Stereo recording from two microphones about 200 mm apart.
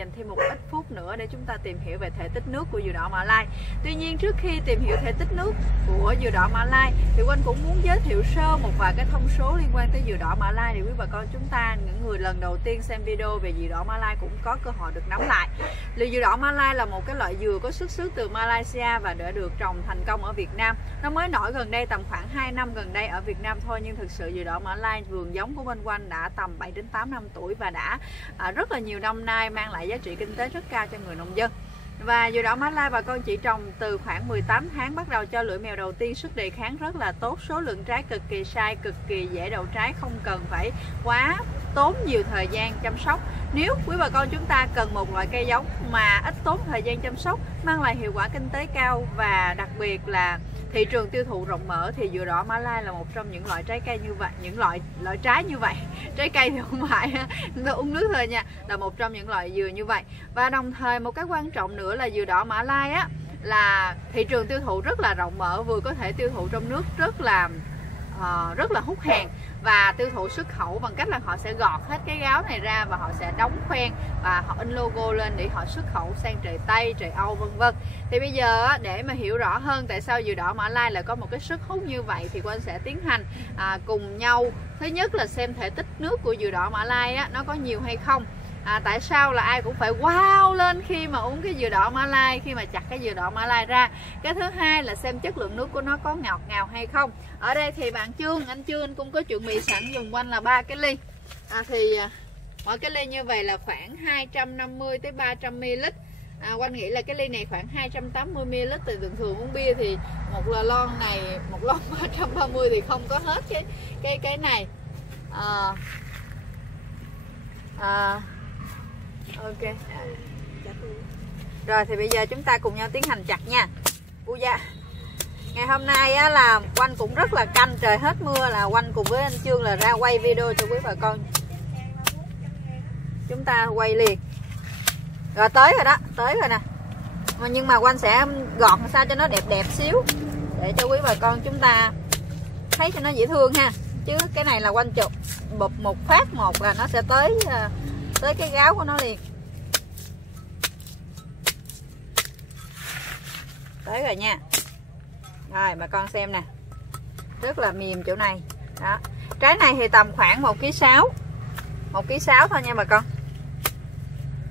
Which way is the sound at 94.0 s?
10° right (ahead or behind).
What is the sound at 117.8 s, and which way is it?
Speech, 15° right (ahead or behind).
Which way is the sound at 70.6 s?
5° right (ahead or behind).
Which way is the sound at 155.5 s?
25° right (ahead or behind).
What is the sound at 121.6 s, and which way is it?
Speech, 10° right (ahead or behind).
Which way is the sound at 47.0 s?
5° right (ahead or behind).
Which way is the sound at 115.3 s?
20° left (ahead or behind).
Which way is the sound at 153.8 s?
30° right (ahead or behind).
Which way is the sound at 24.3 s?
5° right (ahead or behind).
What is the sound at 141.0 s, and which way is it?
Speech, 20° right (ahead or behind).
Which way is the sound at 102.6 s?
35° left (ahead or behind).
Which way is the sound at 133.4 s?
10° right (ahead or behind).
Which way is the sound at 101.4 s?
15° left (ahead or behind).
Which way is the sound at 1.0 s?
5° right (ahead or behind).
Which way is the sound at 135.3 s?
15° right (ahead or behind).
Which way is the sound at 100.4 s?
Centre (ahead or behind).